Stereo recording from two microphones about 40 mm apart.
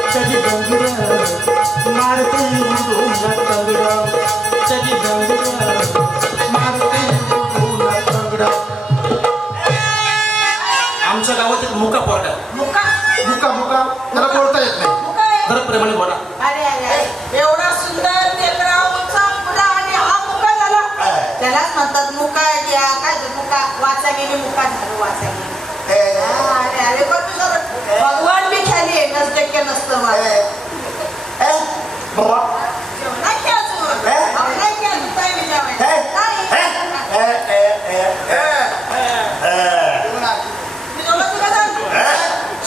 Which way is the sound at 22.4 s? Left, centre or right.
Centre.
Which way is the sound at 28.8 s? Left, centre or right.
Centre.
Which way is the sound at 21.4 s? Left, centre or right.
Centre.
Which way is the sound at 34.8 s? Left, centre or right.
Centre.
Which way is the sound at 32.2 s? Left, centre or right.
Centre.